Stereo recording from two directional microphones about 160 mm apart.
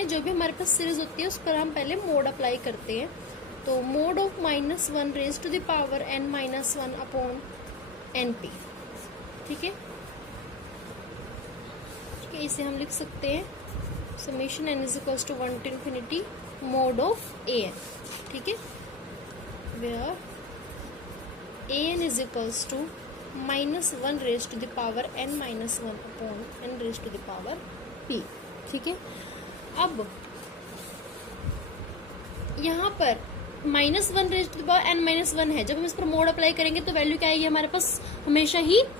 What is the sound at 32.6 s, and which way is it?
A woman's voice, 45° left (ahead or behind).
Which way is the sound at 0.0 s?
50° left (ahead or behind).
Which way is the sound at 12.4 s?
45° left (ahead or behind).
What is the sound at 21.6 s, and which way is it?
A woman's voice, 50° left (ahead or behind).